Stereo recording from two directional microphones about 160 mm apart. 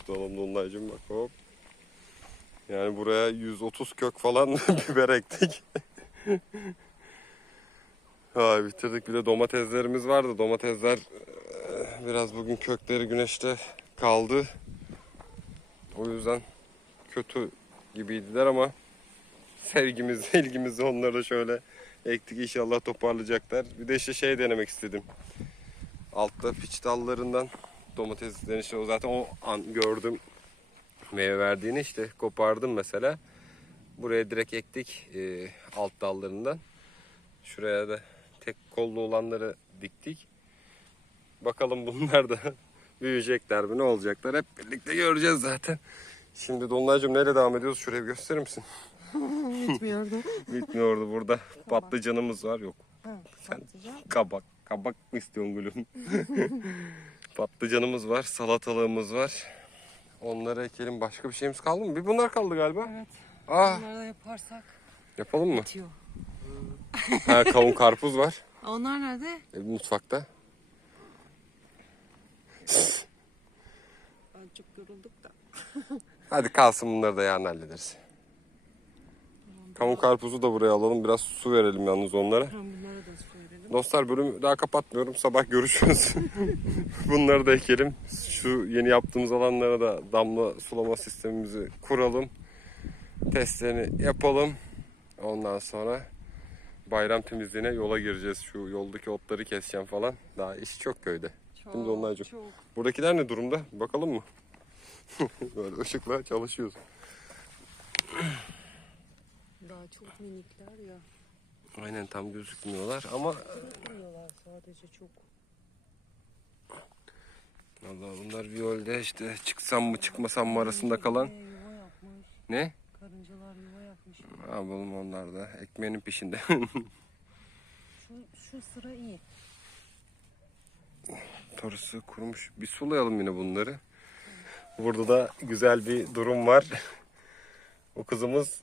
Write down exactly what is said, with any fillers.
Tutalım Dolunaycığım bak hop. Yani buraya yüz otuz kök falan biber ektik. Ha, bitirdik. Bir de domateslerimiz vardı. Domatesler biraz bugün kökleri güneşte kaldı. O yüzden kötü gibiydiler ama sevgimizi, ilgimizi onlara şöyle ektik. İnşallah toparlayacaklar. Bir de işte şey denemek istedim. Altta piç dallarından domateslerin işte o zaten o an gördüm meyve verdiğini, işte kopardım mesela. Buraya direkt ektik e, alt dallarından. Şuraya da tek kollu olanları diktik. Bakalım bunlar da büyüyecekler mi, ne olacaklar hep birlikte göreceğiz zaten. Şimdi Dolunaycığım neyle devam ediyoruz? Şurayı gösterir misin? Bitmiyordu. Bitmiyordu burada. Kabak. Patlıcanımız var yok. Ha, sen patlıcan. kabak. Kabak mı istiyorsun gülüm? Patlıcanımız var, salatalığımız var. Onları ekelim. Başka bir şeyimiz kaldı mı? Bir bunlar kaldı galiba. Evet. Aa. Bunları da yaparsak. Yapalım mı? Bitiyor. Ha, kavun karpuz var. Onlar nerede? E, mutfakta. Ben çok yorulduk da. Hadi kalsın, bunları da yarın hallederiz. Kavun karpuzu da buraya alalım. Biraz su verelim yalnız onlara. Tamam, bunlara da su verelim. Dostlar, bölümü daha kapatmıyorum. Sabah görüşürüz. Bunları da ekelim. Şu yeni yaptığımız alanlara da damla sulama sistemimizi kuralım. Testlerini yapalım. Ondan sonra bayram temizliğine yola gireceğiz. Şu yoldaki otları keseceğim falan. Daha iş çok köyde. Çok, Şimdi Dolunaycığım. Çok. Buradakiler ne durumda? Bakalım mı? Böyle ışıkla çalışıyoruz. Daha çok minikler ya. Aynen, tam gözükmüyorlar ama gözükmüyorlar sadece çok. Vallahi bunlar viyolde işte, çıksam mı çıkmasam mı arasında kalan. Yuva yapmış. Ne? Karıncalar yuva yapmış. Yapalım, onlar da ekmeğinin peşinde. şu, şu sıra iyi. Torası kurumuş. Bir sulayalım yine bunları. Burada da güzel bir durum var. O kızımız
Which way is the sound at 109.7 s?
25° left (ahead or behind).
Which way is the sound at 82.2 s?
20° right (ahead or behind).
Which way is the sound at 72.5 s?
20° right (ahead or behind).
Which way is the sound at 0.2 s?
5° left (ahead or behind).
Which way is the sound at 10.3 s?
10° left (ahead or behind).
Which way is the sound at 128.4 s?
15° left (ahead or behind).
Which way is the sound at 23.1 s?
Centre (ahead or behind).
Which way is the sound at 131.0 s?
25° right (ahead or behind).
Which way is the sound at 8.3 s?
10° right (ahead or behind).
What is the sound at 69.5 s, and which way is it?
Speech, 25° right (ahead or behind).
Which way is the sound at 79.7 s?
20° right (ahead or behind).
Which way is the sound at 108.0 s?
Centre (ahead or behind).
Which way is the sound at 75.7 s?
20° right (ahead or behind).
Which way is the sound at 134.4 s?
Centre (ahead or behind).